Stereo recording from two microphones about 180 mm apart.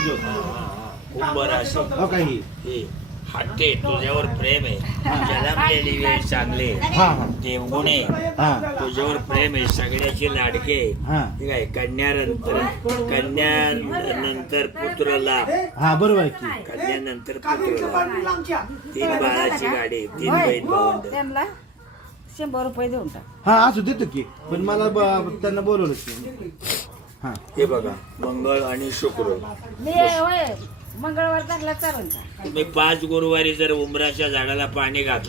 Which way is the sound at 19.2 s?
15° left (ahead or behind).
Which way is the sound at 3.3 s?
30° left (ahead or behind).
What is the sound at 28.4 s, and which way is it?
Speech, 15° left (ahead or behind).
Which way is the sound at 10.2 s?
35° left (ahead or behind).